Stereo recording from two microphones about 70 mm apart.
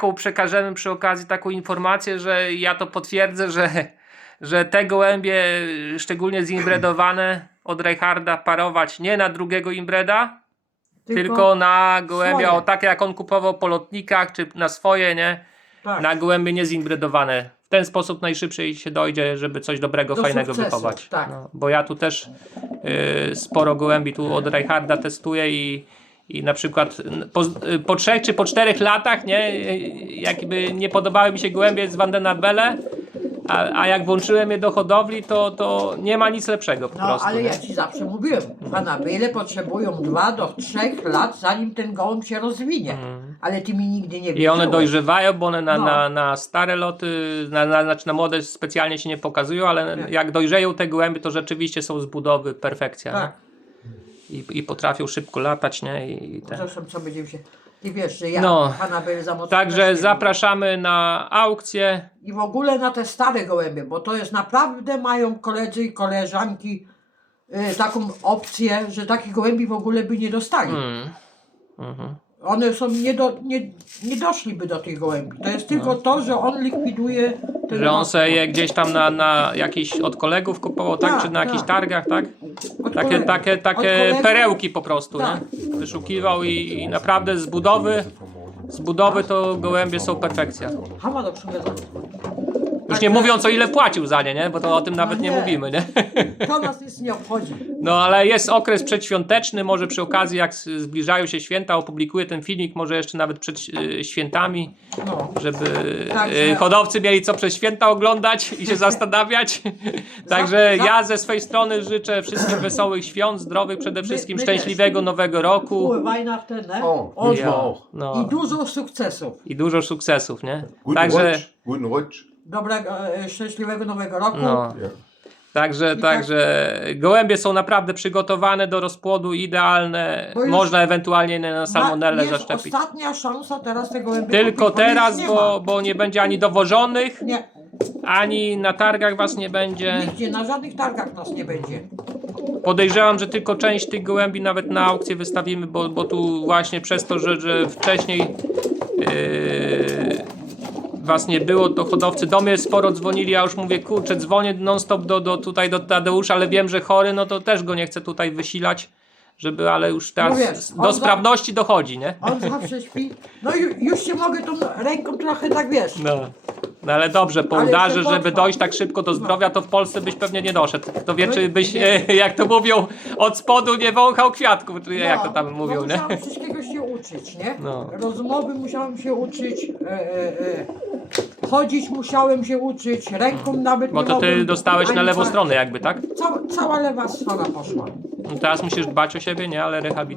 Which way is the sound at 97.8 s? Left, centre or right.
Centre.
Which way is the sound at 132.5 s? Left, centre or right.
Left.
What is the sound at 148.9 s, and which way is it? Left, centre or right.
Bird, centre.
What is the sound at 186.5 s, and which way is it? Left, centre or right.
Speech, left.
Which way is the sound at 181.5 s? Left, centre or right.
Left.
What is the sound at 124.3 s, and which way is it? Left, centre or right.
Speech, centre.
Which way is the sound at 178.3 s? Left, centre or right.
Left.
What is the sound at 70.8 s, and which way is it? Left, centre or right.
A man's voice, centre.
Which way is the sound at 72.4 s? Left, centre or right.
Left.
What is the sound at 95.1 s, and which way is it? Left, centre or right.
Speech, centre.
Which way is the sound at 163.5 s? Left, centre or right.
Left.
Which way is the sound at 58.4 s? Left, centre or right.
Centre.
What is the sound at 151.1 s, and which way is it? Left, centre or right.
Speech, centre.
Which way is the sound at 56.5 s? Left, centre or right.
Left.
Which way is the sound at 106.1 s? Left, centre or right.
Left.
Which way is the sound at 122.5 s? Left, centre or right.
Left.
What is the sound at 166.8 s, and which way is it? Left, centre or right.
A man's voice, centre.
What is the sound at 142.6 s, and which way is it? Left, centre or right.
Speech, centre.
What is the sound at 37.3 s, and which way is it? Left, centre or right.
Speech, left.